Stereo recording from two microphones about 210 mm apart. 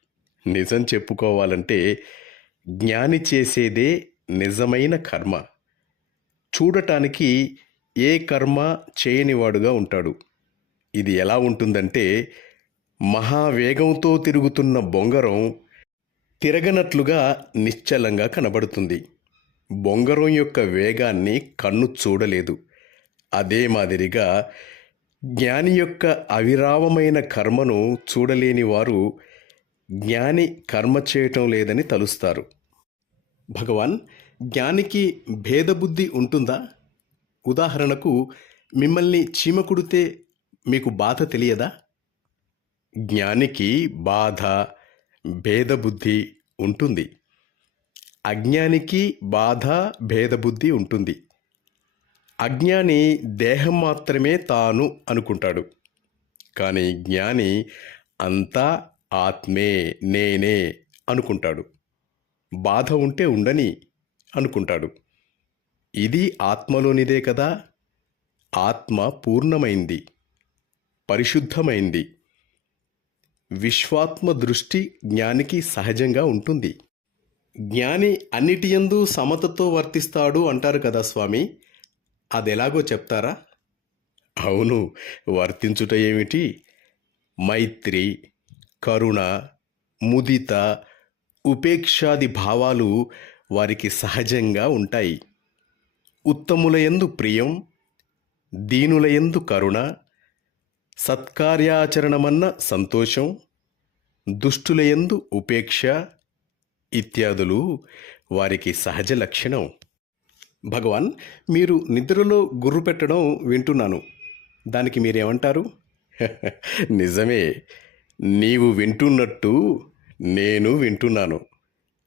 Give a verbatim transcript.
నిజం చెప్పుకోవాలంటే జ్ఞాని చేసేదే నిజమైన కర్మ. చూడటానికి ఏ కర్మ చేయనివాడుగా ఉంటాడు. ఇది ఎలా ఉంటుందంటే మహావేగంతో తిరుగుతున్న బొంగరం తిరగనట్లుగా నిశ్చలంగా కనబడుతుంది. బొంగరం యొక్క వేగాన్ని కన్ను చూడలేదు. అదే మాదిరిగా జ్ఞాని యొక్క అవిరామమైన కర్మను చూడలేని వారు జ్ఞాని కర్మ చేయటం లేదని తలుస్తారు. భగవాన్, జ్ఞానికి భేదబుద్ధి ఉంటుందా? ఉదాహరణకు, మిమ్మల్ని చీమ కుడితే మీకు బాధ తెలియదా? జ్ఞానికి బాధ, భేదబుద్ధి ఉంటుంది. అజ్ఞానికి బాధ, భేదబుద్ధి ఉంటుంది. అజ్ఞాని దేహం మాత్రమే తాను అనుకుంటాడు. కానీ జ్ఞాని అంతా ఆత్మే, నేనే అనుకుంటాడు. బాధ ఉంటే ఉండని అనుకుంటాడు. ఇది ఆత్మలోనిదే కదా. ఆత్మ పూర్ణమైంది, పరిశుద్ధమైంది. విశ్వాత్మ దృష్టి జ్ఞానికి సహజంగా ఉంటుంది. జ్ఞాని అన్నిటియందు సమతతో వర్తిస్తాడు అంటారు కదా స్వామి, అదెలాగో చెప్తారా? అవును, వర్తించుట ఏమిటి? మైత్రి, కరుణ, ముదిత, ఉపేక్షాది భావాలు వారికి సహజంగా ఉంటాయి. ఉత్తములయందు ప్రియం, దీనులయందు కరుణ, సత్కార్యాచరణమన్న సంతోషం, దుష్టులయందు ఉపేక్ష ఇత్యాదులు వారికి సహజ లక్షణం. భగవాన్, మీరు నిద్రలో గుర్రు పెట్టడం వింటున్నాను. దానికి మీరేమంటారు? నిజమే, నీవు వింటున్నట్టు నేను వింటున్నాను.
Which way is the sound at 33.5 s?
35° left (ahead or behind).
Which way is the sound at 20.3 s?
45° left (ahead or behind).